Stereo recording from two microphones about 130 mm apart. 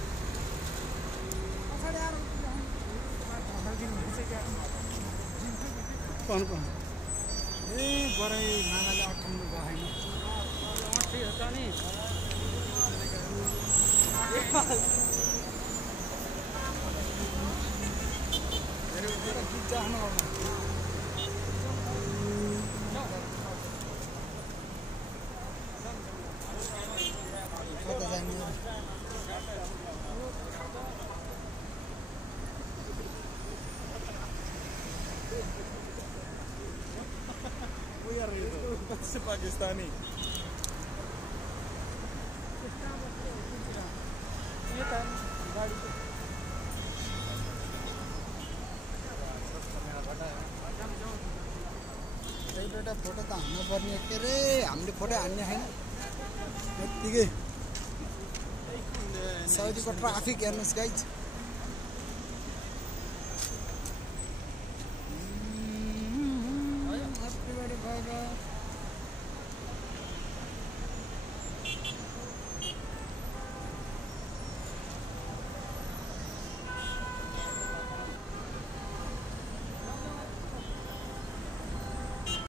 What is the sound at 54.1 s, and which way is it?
Speech, 25° left (ahead or behind).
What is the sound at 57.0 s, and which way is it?
Speech, 20° left (ahead or behind).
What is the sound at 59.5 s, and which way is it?
Speech, 30° left (ahead or behind).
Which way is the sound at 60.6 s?
25° left (ahead or behind).